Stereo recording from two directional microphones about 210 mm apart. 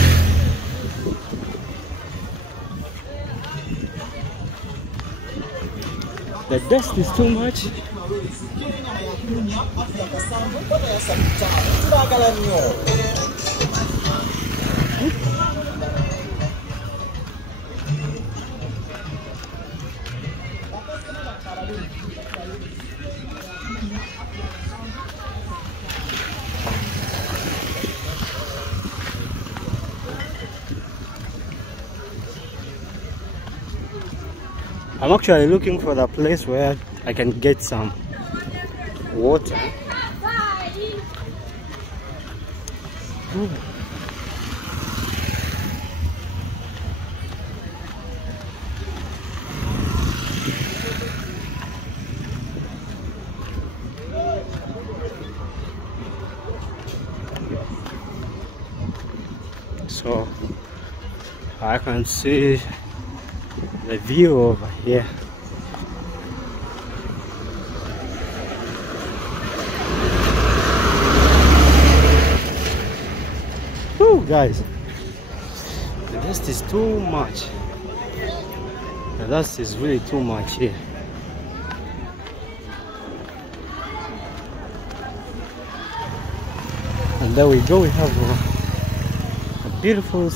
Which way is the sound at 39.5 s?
55° left (ahead or behind).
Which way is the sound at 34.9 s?
10° left (ahead or behind).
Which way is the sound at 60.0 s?
15° left (ahead or behind).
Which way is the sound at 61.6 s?
10° left (ahead or behind).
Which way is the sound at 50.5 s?
50° right (ahead or behind).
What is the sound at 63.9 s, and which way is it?
Speech, 15° left (ahead or behind).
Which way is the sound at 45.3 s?
50° right (ahead or behind).